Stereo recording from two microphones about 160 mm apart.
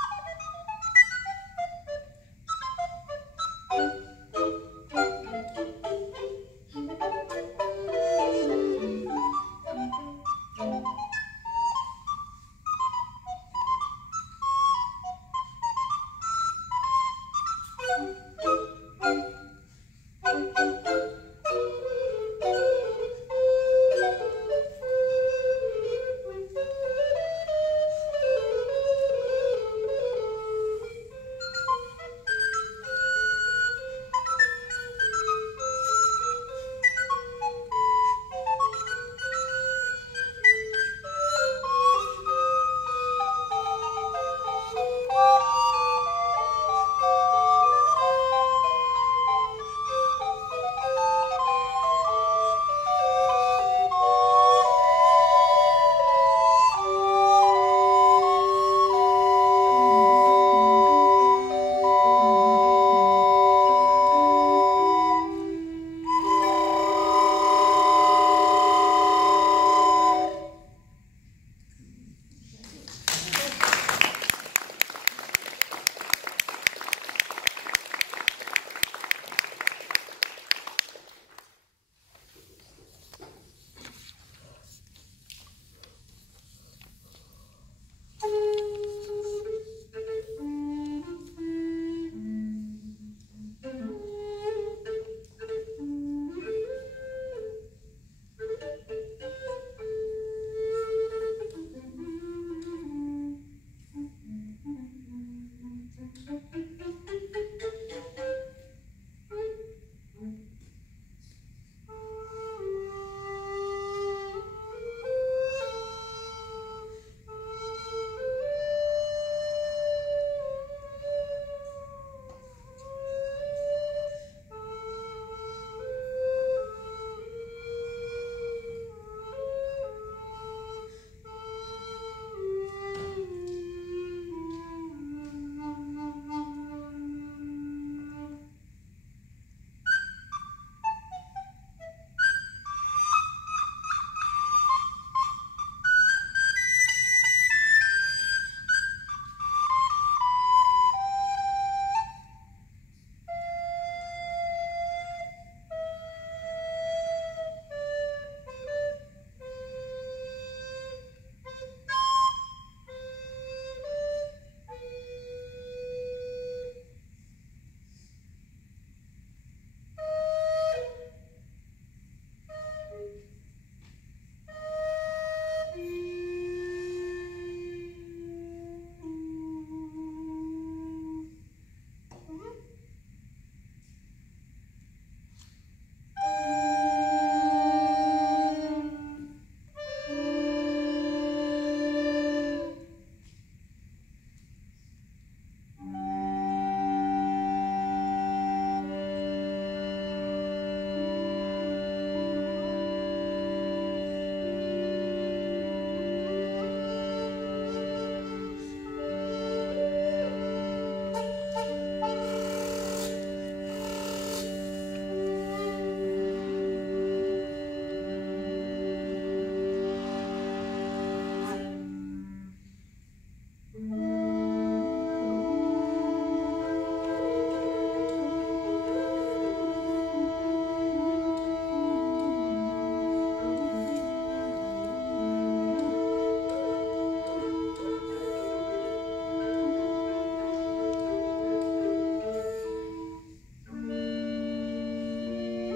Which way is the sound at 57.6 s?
Centre (ahead or behind).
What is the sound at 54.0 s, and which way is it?
Music, centre (ahead or behind).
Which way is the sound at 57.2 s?
10° right (ahead or behind).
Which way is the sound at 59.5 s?
Centre (ahead or behind).